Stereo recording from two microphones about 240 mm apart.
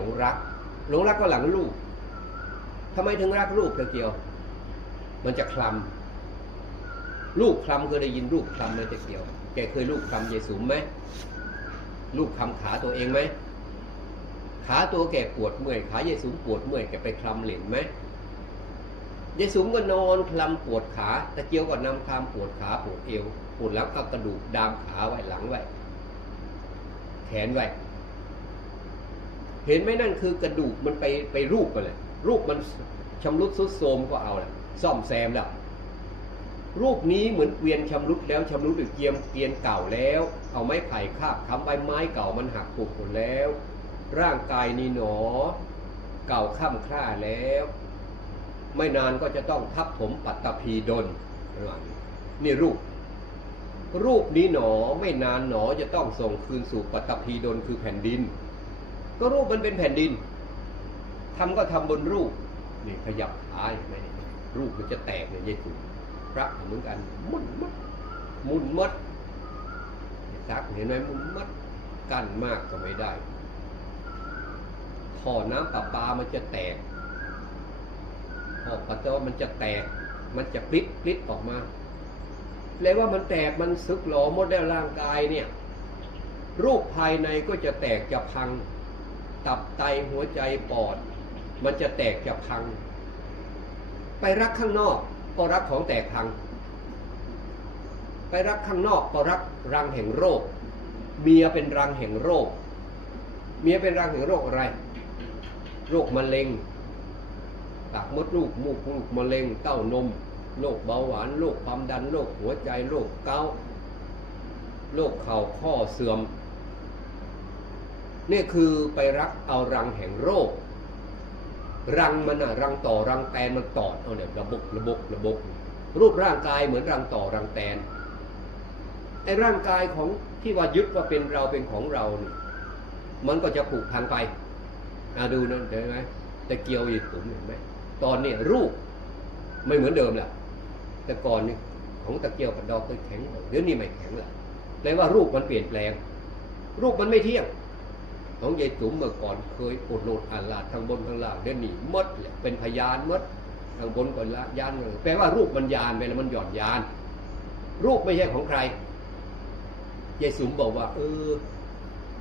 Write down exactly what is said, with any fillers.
หลงรักหลงรักก็หลังรูปทำไมถึงรักรูปตะเกียวมันจะคลำรูปคลำเคยได้ยินรูปคลำไหมตะเกียวแกเคยรูปคลำยายสุมไหมรูปคลำขาตัวเองไหมขาตัวแกปวดเมื่อยขายายสุมปวดเมื่อยแกไปคลำเหรียญไหมยายสุมก็นอนคลำปวดขาตะเกียวก็นำคลำปวดขาปวดเอวปวดแล้วเอากระดูกดามขาไว้หลังไว้แขนไว้เห็นไหมนั่นคือกระดูกมันไปไปรูปมาเลยรูปมันชำรุดทรุดโทรมก็เอาแหละซ่อมแซมแล้วรูปนี้เหมือนเกวียนชำรุดแล้วชำรุดหรือเกียมเกวียนเก่าแล้วเอาไม้ไผ่คาบค้ำไว้ไม้เก่ามันหักผุหมดแล้วร่างกายนี้หนอเก่าค่ำคร่าแล้วไม่นานก็จะต้องทับถมปัตตภีดลนี่รูปรูปนี้หนอไม่นานหนอจะต้องส่งคืนสู่ปัตตภีดลคือแผ่นดินก็รูปมันเป็นแผ่นดินทำก็ทำบนรูปนี่ขยับขาเห็นไหมรูปมันจะแตกเนี่ยยายสุพระเหมือนกันมุนมัดมุนมัดซักเห็นไหมมุนมัดกั้นมากก็ไม่ได้ท่อน้ำประปามันจะแตกท่อปัสสาวะมันจะแตกมันจะปลิดปลิดออกมาแปลว่ามันแตกมันสึกหรอหมดแล้วร่างกายเนี่ยรูปภายในก็จะแตกจะพังตับไตหัวใจปอดมันจะแตกจะพังไปรักข้างนอกก็รักของแตกพังไปรักข้างนอกก็รักรังแห่งโรคเมียเป็นรังแห่งโรคเมียเป็นรังแห่งโรคอะไรโรคมะเร็งปากมดลูกมูกลูกมะเร็งเต้านมโรคเบาหวานโรคความดันโรคหัวใจโรคเกาต์โรคเข่าข้อเสื่อมนี่คือไปรักเอารังแห่งโรครังมันอะรังต่อรังแตนมันตอดเอาเนี่ยระบบระบบระบบรูปร่างกายเหมือนรังต่อรังแตนไอ้ร่างกายของที่ว่ายึดว่าเป็นเราเป็นของเราเนี่ยมันก็จะผุพังไปอ่าดูนั่นเห็นไหมแต่เกี่ยวอีกผมเห็นไหมตอนนี้รูปไม่เหมือนเดิมแล้วแต่ก่อนนี่ของตะเกียวกับดอกเคยแข็งเดี๋ยวนี้ไม่แข็งแล้วแปลว่ารูปมันเปลี่ยนแปลงรูปมันไม่เที่ยงของยายตุ๋มเมื่อก่อนเคยปวดโลดอาลาดทางบนทางล่างเดี๋ยวนี้มดเป็นพยานมดทางบนก่อนละยานเลยแปลว่ารูปมันยานไปแล้วมันหย่อนยานรูปไม่ใช่ของใครยายตุ๋มบอกว่าเออ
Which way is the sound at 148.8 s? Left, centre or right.
Left.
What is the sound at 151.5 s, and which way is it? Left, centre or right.
A man's voice, left.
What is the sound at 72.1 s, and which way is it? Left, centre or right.
A man's voice, left.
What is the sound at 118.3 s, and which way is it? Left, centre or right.
Speech, left.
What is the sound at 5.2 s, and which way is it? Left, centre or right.
A man's voice, left.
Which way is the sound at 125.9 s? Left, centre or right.
Left.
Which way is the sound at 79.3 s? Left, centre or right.
Left.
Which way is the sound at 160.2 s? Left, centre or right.
Left.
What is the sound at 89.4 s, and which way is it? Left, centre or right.
A man's voice, left.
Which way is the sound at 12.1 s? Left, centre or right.
Left.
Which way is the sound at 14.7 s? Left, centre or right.
Left.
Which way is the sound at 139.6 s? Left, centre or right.
Left.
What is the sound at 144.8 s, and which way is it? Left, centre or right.
A man's voice, left.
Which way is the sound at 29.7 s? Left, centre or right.
Left.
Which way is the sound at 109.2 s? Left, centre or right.
Left.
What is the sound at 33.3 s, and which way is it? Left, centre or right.
A man's voice, left.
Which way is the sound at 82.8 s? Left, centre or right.
Left.